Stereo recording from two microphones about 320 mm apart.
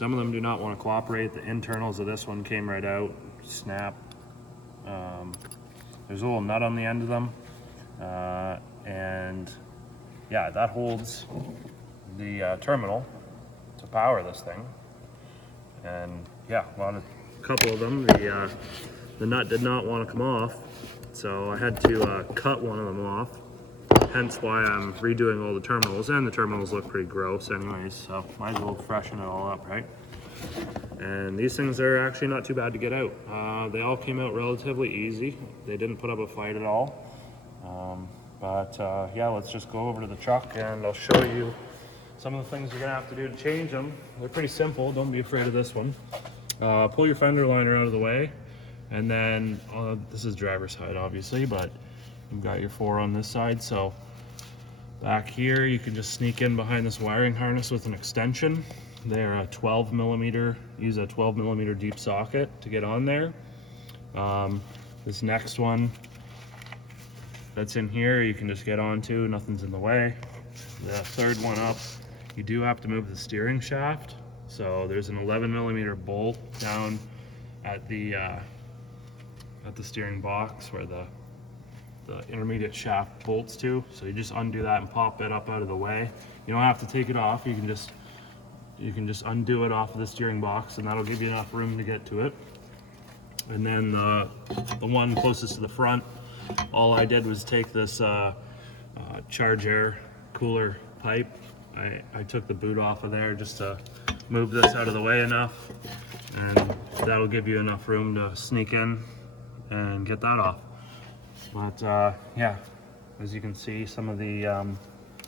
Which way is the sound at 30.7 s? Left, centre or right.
Centre.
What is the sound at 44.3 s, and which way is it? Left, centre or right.
Speech, centre.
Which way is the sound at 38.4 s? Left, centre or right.
Centre.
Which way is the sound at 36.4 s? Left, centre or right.
Centre.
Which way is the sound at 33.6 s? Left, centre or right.
Centre.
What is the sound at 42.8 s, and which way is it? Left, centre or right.
Speech, centre.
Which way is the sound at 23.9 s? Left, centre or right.
Centre.